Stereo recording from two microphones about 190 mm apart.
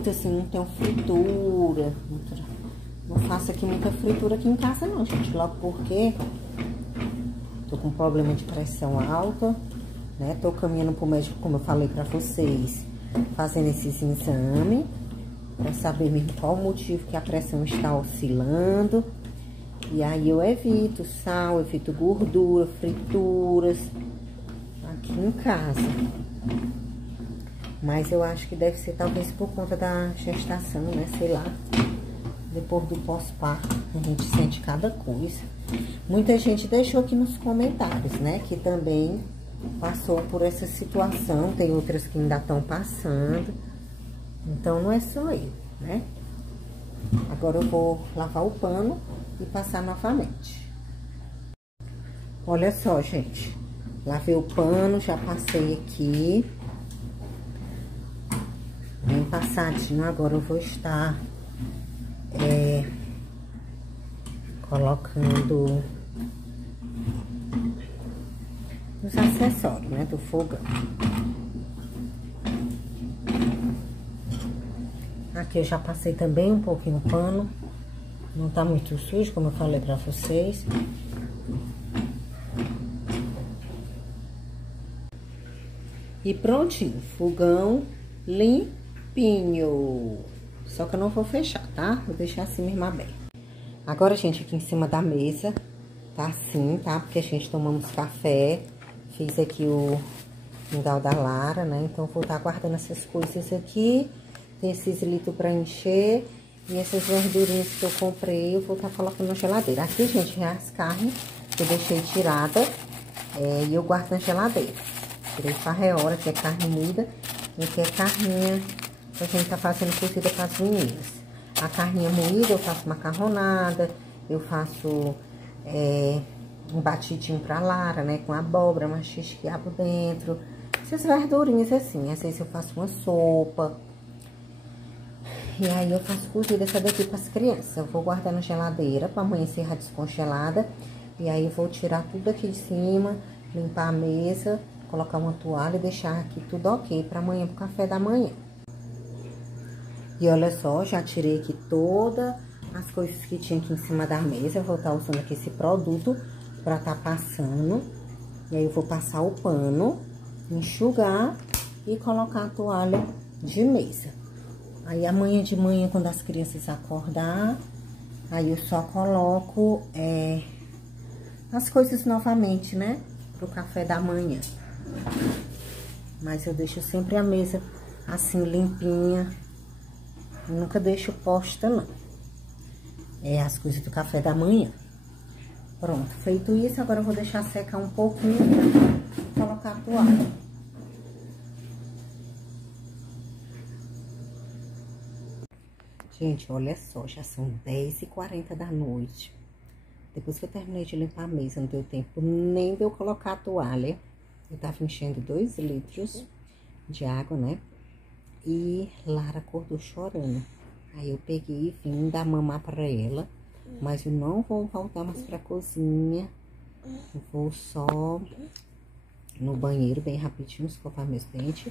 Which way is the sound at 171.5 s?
15° left (ahead or behind).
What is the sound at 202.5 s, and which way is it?
Speech, 5° left (ahead or behind).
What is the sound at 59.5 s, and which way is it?
Speech, 15° left (ahead or behind).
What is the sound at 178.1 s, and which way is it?
A woman's voice, centre (ahead or behind).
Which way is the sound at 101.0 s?
10° right (ahead or behind).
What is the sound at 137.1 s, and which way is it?
A woman's voice, 20° right (ahead or behind).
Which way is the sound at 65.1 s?
5° right (ahead or behind).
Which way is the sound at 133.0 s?
5° left (ahead or behind).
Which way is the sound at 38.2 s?
20° left (ahead or behind).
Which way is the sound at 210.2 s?
15° right (ahead or behind).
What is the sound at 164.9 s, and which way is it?
A woman's voice, 20° left (ahead or behind).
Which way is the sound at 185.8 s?
10° left (ahead or behind).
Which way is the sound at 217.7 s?
5° left (ahead or behind).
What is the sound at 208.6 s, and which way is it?
Speech, 5° left (ahead or behind).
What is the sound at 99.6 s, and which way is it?
Speech, 5° right (ahead or behind).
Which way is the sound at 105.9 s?
15° right (ahead or behind).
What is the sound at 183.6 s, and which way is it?
A woman's voice, 20° left (ahead or behind).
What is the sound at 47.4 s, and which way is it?
A woman's voice, 15° left (ahead or behind).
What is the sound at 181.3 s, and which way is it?
A woman's voice, 10° right (ahead or behind).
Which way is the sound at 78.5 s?
30° left (ahead or behind).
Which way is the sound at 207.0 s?
5° left (ahead or behind).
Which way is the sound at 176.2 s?
10° left (ahead or behind).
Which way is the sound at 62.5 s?
10° left (ahead or behind).